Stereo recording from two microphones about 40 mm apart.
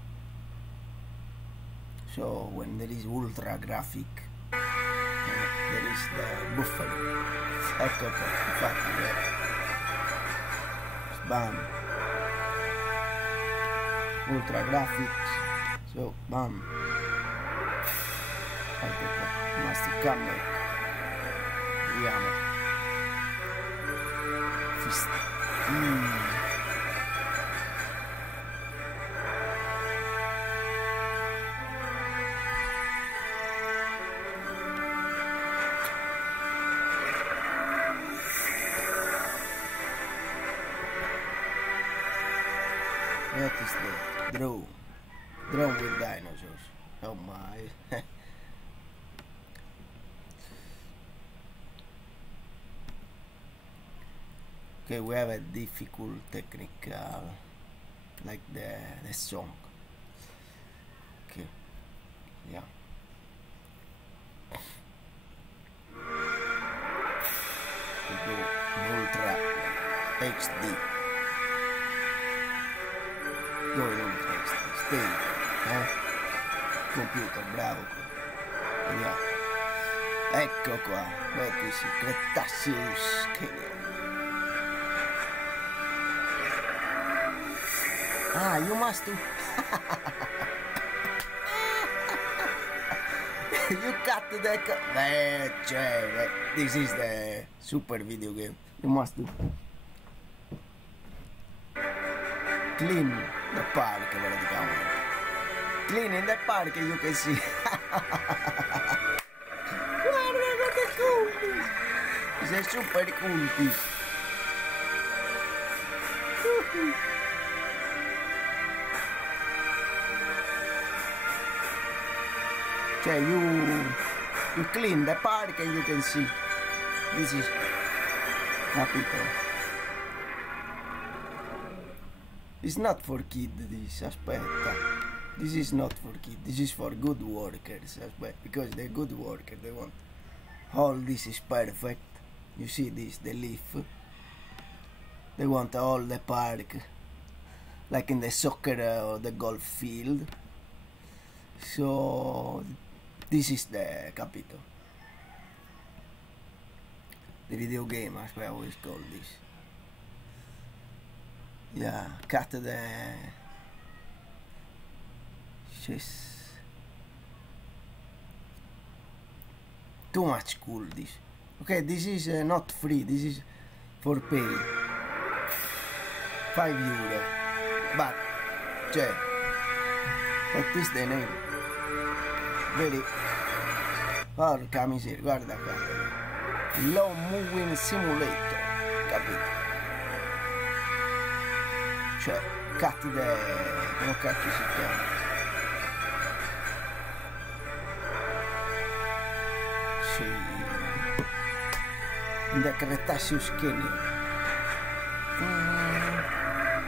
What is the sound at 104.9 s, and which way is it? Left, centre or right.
Music, left.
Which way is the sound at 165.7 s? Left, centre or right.
Centre.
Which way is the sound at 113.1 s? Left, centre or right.
Left.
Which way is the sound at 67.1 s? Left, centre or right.
Left.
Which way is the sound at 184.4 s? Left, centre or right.
Centre.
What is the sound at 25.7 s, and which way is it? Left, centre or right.
Music, centre.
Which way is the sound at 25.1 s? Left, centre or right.
Left.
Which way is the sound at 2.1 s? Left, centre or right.
Centre.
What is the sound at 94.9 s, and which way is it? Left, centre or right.
Music, centre.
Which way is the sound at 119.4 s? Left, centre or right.
Right.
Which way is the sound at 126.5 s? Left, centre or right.
Left.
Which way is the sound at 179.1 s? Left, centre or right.
Left.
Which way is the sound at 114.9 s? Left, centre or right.
Left.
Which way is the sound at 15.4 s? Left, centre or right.
Left.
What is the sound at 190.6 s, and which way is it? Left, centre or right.
Music, left.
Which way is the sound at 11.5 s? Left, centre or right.
Left.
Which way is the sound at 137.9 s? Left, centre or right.
Centre.